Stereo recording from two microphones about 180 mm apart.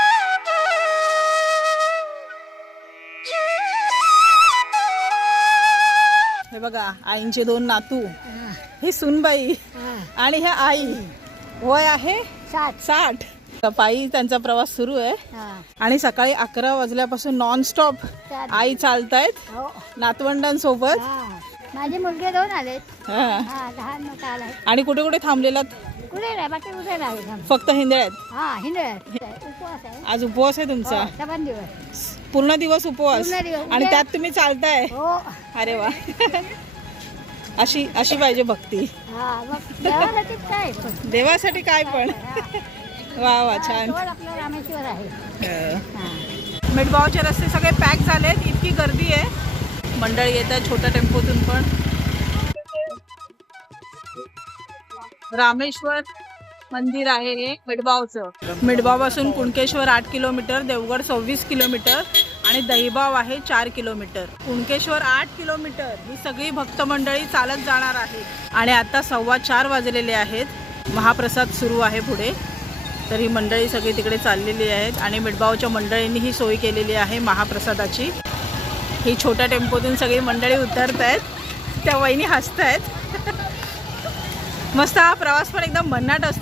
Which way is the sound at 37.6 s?
35° right (ahead or behind).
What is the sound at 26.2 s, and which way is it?
Speech, 5° right (ahead or behind).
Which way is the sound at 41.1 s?
50° right (ahead or behind).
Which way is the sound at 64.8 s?
5° left (ahead or behind).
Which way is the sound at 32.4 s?
35° right (ahead or behind).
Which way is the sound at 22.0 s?
10° right (ahead or behind).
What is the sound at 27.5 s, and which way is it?
A woman's voice, 35° right (ahead or behind).